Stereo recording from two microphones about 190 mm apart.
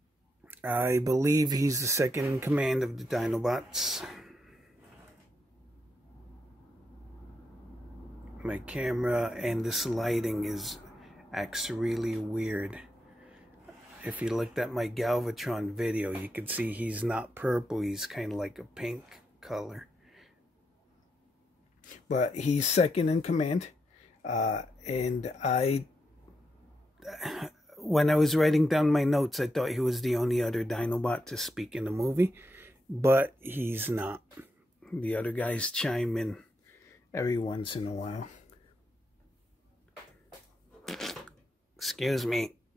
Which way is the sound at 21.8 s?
40° left (ahead or behind).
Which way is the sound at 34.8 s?
5° left (ahead or behind).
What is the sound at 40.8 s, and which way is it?
Cash register, centre (ahead or behind).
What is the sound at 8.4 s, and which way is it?
Speech, 5° right (ahead or behind).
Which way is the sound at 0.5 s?
10° right (ahead or behind).